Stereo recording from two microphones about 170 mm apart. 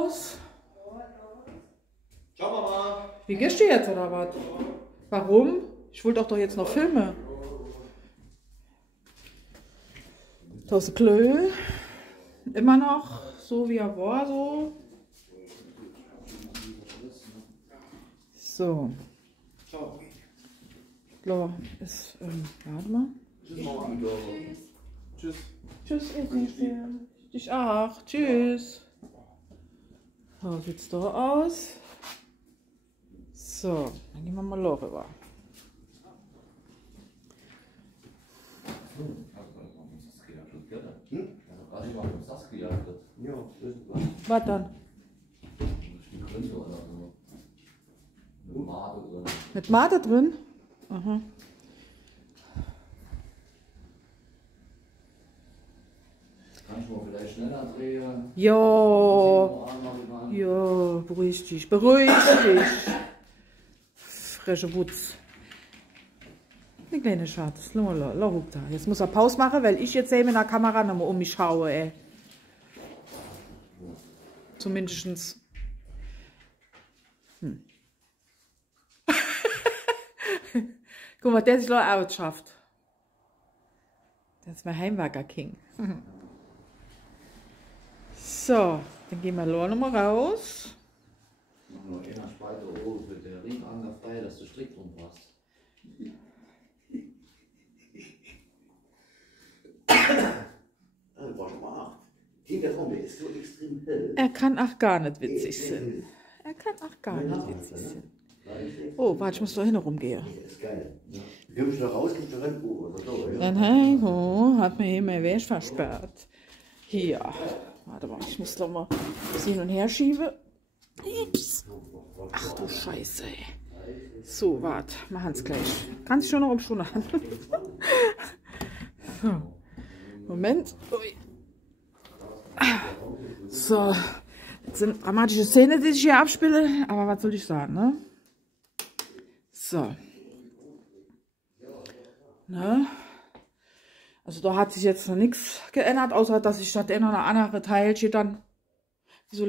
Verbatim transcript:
Ciao, Mama. Wie gehst du jetzt, oder was? Warum? Ich wollte doch jetzt noch filmen. Das ist Klö. Immer noch so, wie er war, so. So. Klar, ist, ähm, warte mal. Tschüss, Mama. Tschüss. Tschüss, ihr Süßen. Dich auch. Tschüss. So sieht's da aus. So, dann gehen wir mal rüber. Was dann? Mit Mate drin? Aha. Kann ich mal vielleicht schneller drehen? Ja. Ja, beruhig dich, beruhig dich. Frische Wutz. Eine kleine Schatz. Jetzt muss er Pause machen, weil ich jetzt eben in der Kamera nochmal um mich schaue, ey. Zumindest. Hm. Guck mal, der sich noch ausschafft. Das ist mein Heimwerker King. So, dann gehen wir noch mal raus. Noch einer Spalte oben mit der Ringanger frei, dass du strikt drum passt. Das war schon mal acht. Der Raum ist so extrem hell. Er kann auch gar nicht witzig sein. Er kann auch gar nicht witzig sein. Oh, warte, ich muss da hin rumgehen. Das ist geil. Wir können da raus, gibt es rein. Oh, nein, nein, oh, hat mir hier mein Weg versperrt. Hier. Warte mal, ich muss doch mal das hin und her schieben. Ups. Ach du Scheiße, ey. So, warte, machen es gleich. Kannst du schon noch umschuhen an. So. Moment. Ui. So. Das sind dramatische Szenen, die ich hier abspiele. Aber was soll ich sagen, ne? So. Ne? Also da hat sich jetzt noch nichts geändert, außer dass ich statt in einer anderen Teilchen dann so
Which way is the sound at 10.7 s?
25° right (ahead or behind).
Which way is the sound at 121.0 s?
30° right (ahead or behind).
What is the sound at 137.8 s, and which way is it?
Speech, 20° right (ahead or behind).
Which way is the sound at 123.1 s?
Centre (ahead or behind).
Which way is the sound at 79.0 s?
5° left (ahead or behind).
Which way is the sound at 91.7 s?
Centre (ahead or behind).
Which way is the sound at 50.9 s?
40° right (ahead or behind).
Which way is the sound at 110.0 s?
20° right (ahead or behind).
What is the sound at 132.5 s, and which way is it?
Dog, centre (ahead or behind).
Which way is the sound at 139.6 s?
Centre (ahead or behind).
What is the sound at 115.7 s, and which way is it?
Speech, 15° right (ahead or behind).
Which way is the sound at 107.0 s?
10° left (ahead or behind).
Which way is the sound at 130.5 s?
20° right (ahead or behind).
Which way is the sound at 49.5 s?
20° right (ahead or behind).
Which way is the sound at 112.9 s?
30° right (ahead or behind).